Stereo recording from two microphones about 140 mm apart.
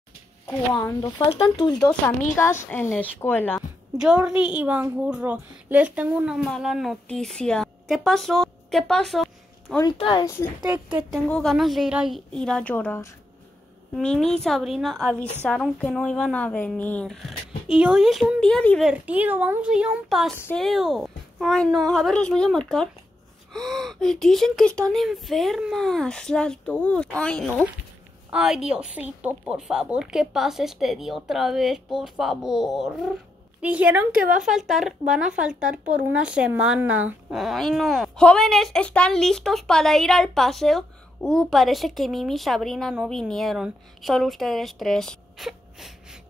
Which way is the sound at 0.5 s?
20° left (ahead or behind).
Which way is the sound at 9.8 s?
35° left (ahead or behind).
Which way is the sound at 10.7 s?
15° right (ahead or behind).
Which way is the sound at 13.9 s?
5° left (ahead or behind).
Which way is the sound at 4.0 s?
5° right (ahead or behind).